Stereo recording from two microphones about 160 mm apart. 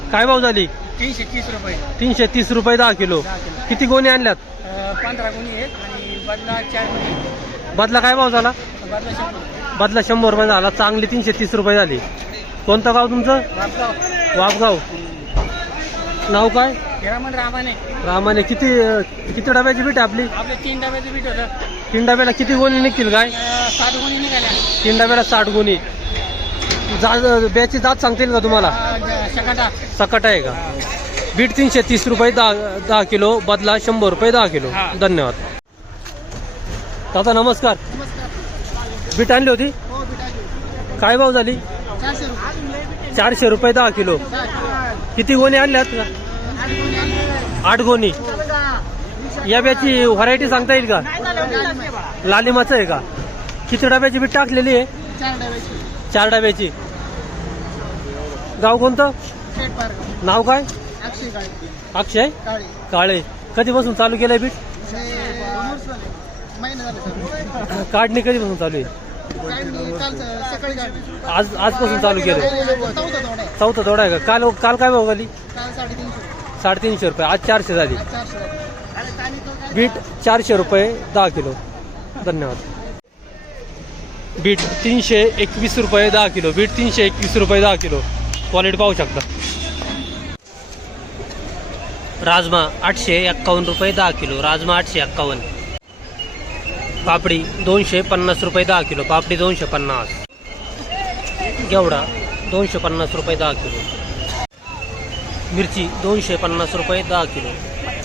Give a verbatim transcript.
काय भाव झाली? तीनशे तीस रुपये. तीनशे तीस रुपये दहा किलो. किती गोणी आणल्यात? पंधरा गोणी आहेत आणि बदला चार गोणी. बदला काय भाव झाला? बदला शंभर. बदला शंभर रुपये झाला. चांगली तीनशे तीस रुपये झाली. कोणतं गाव तुमचं? वापगाव. वापगाव. नाव काय? रामाने. रामाने. किती किती डब्याची बीट आपली? आपले तीन डब्याची बीट होतं. तीन डब्याला किती गोणी निघतील काय? साठ गोणी निघाल्या. तीन डब्याला साठ गोणी. ब्याची जात सांगतील का तुम्हाला? सकटा. सकट आहे का? बीट तीनशे तीस रुपये दहा दहा किलो. बदला शंभर रुपये दहा किलो. धन्यवाद. दादा नमस्कार. बीट आणली होती? काय भाव झाली? चारशे रुपये दहा किलो. किती गोणी आणल्यात का? आठ गोणी. या ब्याची व्हरायटी सांगता येईल का? लालिमाचं आहे का? किती डब्याची बीट टाकलेली आहे? चार डब्याची. गाव कोणतं? नाव काय? अक्षय काळे. कधीपासून चालू केलंय बीट? काढणी कधीपासून चालू आहे? आज आजपासून चालू केलं. चौथा थोडा आहे का? काल काल काय भाव झाली? साडेतीनशे रुपये. आज चारशे झाली. बीट चारशे रुपये दहा किलो. धन्यवाद. बीट तीनशे एकवीस रुपये दहा किलो. बीट तीनशे एकवीस रुपये दहा किलो. क्वालिटी पाहू शकता. राजमा आठशे एक्कावन्न रुपये दहा किलो. राजमा आठशे एक्कावन्न. पापडी दोनशे पन्नास रुपये दहा किलो. पापडी दोनशे पन्नास. घेवडा दोनशे पन्नास रुपये दहा किलो. मिरची दोनशे पन्नास रुपये दहा किलो.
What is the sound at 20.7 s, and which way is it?
Speech, 30° left (ahead or behind).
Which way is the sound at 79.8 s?
15° left (ahead or behind).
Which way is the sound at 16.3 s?
30° left (ahead or behind).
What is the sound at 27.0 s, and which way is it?
Speech, 20° left (ahead or behind).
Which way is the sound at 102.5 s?
5° left (ahead or behind).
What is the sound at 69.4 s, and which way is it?
Speech, 30° left (ahead or behind).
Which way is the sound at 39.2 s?
15° left (ahead or behind).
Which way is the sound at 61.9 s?
20° left (ahead or behind).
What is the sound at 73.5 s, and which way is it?
Speech, 15° left (ahead or behind).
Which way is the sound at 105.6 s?
5° left (ahead or behind).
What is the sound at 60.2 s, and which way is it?
Speech, 15° left (ahead or behind).